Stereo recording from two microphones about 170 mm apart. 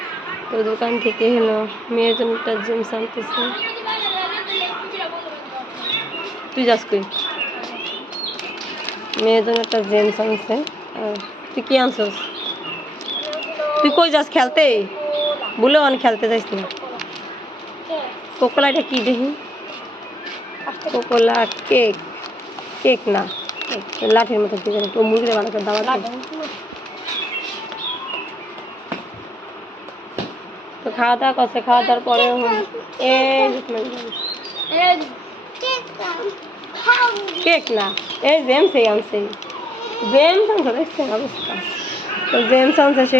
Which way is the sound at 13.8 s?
5° left (ahead or behind).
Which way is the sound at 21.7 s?
10° left (ahead or behind).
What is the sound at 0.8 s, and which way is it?
Speech, 5° left (ahead or behind).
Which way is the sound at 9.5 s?
30° left (ahead or behind).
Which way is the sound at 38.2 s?
10° left (ahead or behind).